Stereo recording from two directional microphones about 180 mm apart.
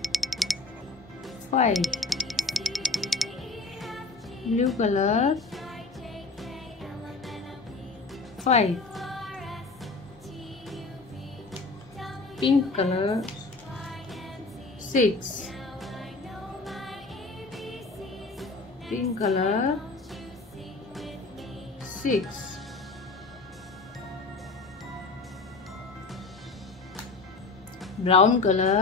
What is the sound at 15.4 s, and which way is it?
Music, centre (ahead or behind).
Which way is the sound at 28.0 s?
35° left (ahead or behind).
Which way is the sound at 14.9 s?
45° left (ahead or behind).